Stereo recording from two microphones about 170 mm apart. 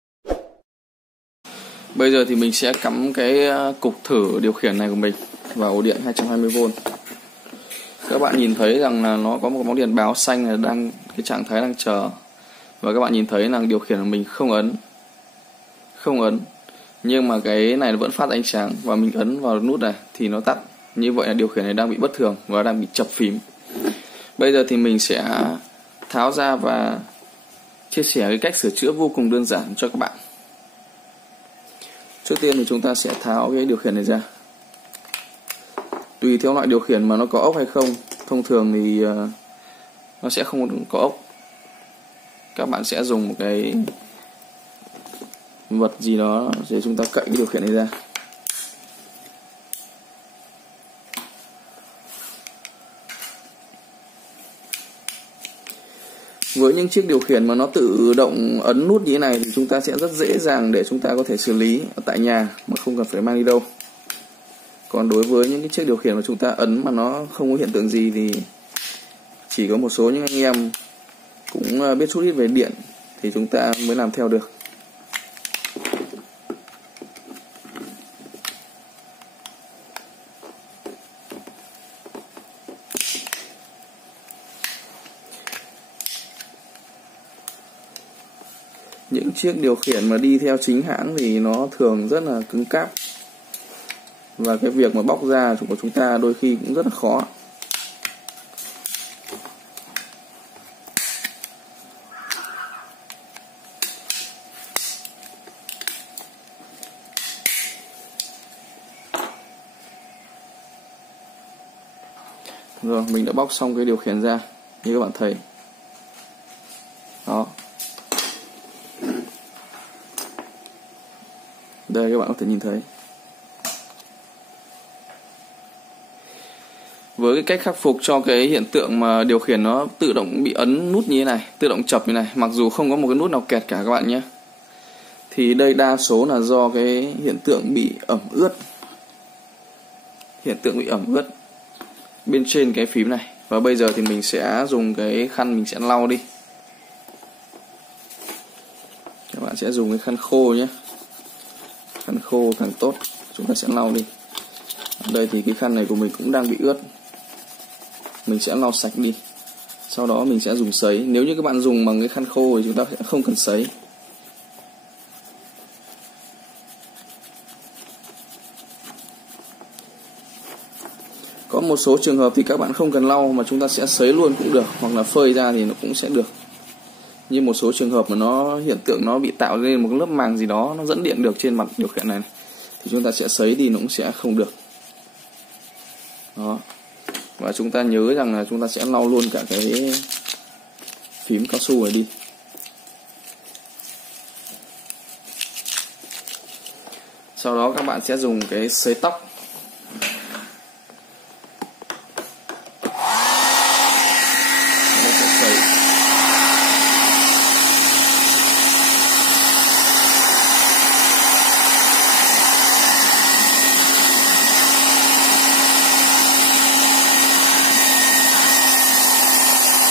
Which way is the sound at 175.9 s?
25° right (ahead or behind).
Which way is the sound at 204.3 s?
75° left (ahead or behind).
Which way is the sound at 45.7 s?
35° right (ahead or behind).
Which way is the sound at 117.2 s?
10° right (ahead or behind).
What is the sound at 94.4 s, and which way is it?
Speech, 15° right (ahead or behind).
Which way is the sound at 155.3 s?
25° right (ahead or behind).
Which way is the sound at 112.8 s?
20° right (ahead or behind).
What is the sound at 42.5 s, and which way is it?
Speech, centre (ahead or behind).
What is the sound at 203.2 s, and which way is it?
Hair dryer, 30° left (ahead or behind).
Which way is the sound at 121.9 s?
25° right (ahead or behind).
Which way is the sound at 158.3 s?
25° right (ahead or behind).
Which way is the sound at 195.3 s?
Centre (ahead or behind).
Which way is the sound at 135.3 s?
15° right (ahead or behind).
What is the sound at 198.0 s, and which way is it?
Speech, 10° left (ahead or behind).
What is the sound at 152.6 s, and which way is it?
Speech, 25° right (ahead or behind).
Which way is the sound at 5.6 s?
25° left (ahead or behind).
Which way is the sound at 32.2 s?
20° right (ahead or behind).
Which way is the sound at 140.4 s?
10° left (ahead or behind).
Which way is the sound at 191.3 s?
30° right (ahead or behind).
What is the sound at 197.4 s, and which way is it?
Speech, 5° left (ahead or behind).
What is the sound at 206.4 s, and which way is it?
Vacuum cleaner, 25° left (ahead or behind).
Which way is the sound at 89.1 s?
15° right (ahead or behind).